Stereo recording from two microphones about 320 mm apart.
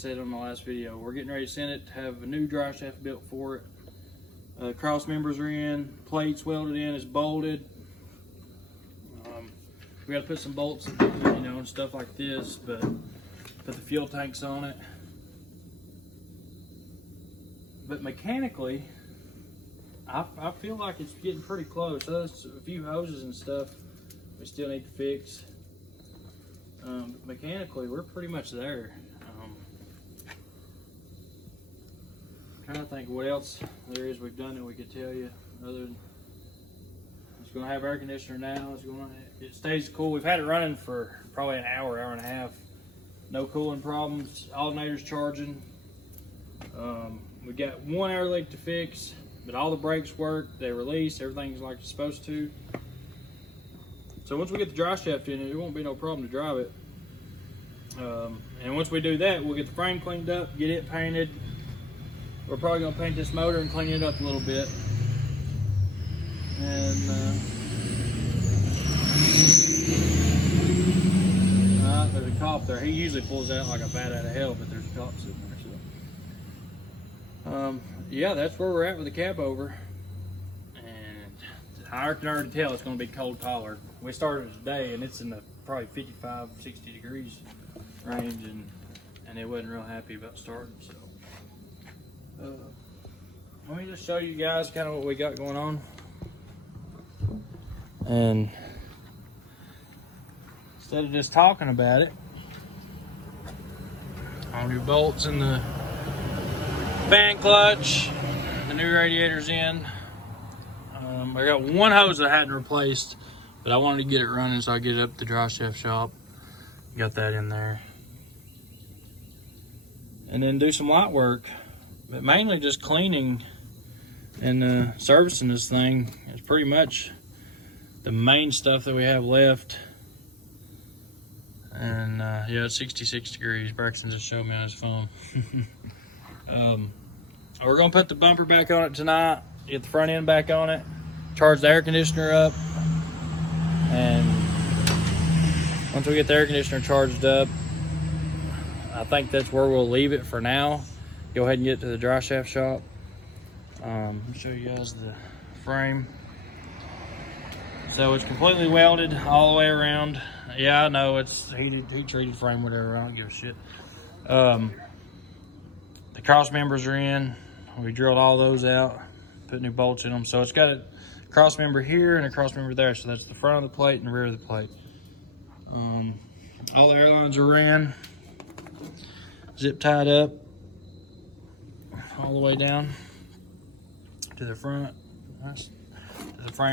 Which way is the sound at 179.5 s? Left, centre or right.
Centre.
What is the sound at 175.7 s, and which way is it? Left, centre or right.
Speech, left.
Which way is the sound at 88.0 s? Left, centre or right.
Centre.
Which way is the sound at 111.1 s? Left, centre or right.
Centre.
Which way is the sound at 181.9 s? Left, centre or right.
Centre.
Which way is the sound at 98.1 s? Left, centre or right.
Centre.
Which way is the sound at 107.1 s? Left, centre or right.
Centre.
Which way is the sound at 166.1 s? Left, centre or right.
Centre.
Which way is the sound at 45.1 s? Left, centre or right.
Centre.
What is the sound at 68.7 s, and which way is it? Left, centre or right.
Vehicle, centre.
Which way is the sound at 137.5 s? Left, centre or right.
Centre.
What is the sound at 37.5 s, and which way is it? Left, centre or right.
Speech, centre.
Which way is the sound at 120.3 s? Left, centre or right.
Right.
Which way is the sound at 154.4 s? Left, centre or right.
Left.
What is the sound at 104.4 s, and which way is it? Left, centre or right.
A man's voice, centre.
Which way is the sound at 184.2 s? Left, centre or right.
Centre.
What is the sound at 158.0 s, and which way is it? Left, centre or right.
Speech, centre.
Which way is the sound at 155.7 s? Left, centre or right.
Centre.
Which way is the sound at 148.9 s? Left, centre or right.
Centre.